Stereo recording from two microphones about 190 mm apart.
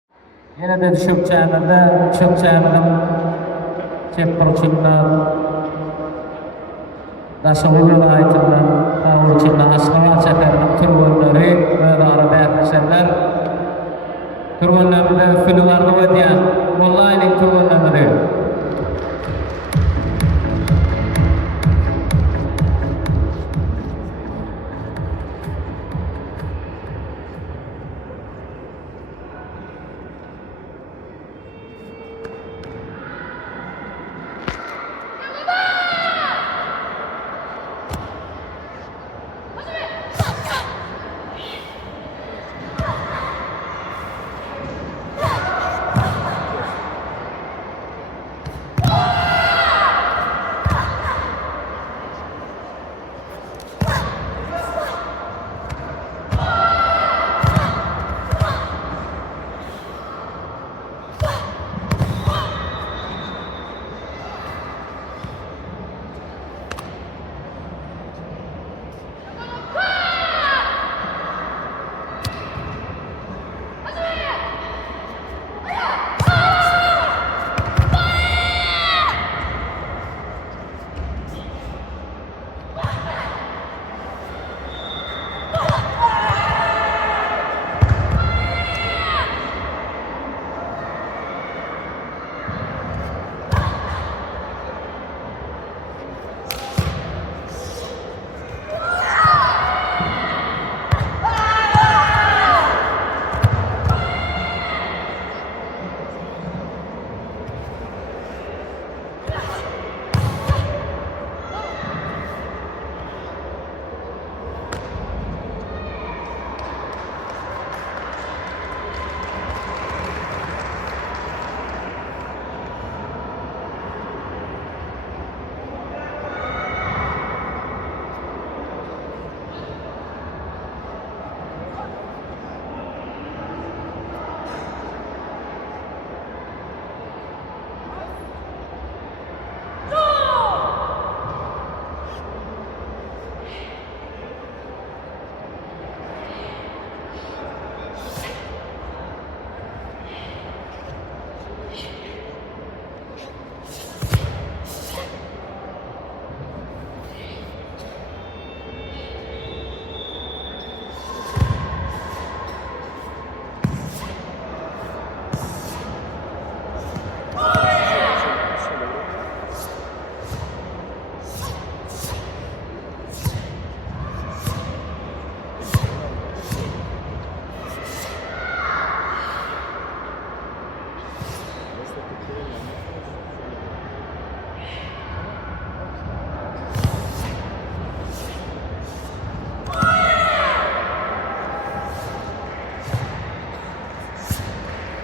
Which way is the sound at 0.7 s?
70° right (ahead or behind).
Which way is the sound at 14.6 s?
65° right (ahead or behind).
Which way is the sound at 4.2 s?
75° right (ahead or behind).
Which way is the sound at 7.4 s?
70° right (ahead or behind).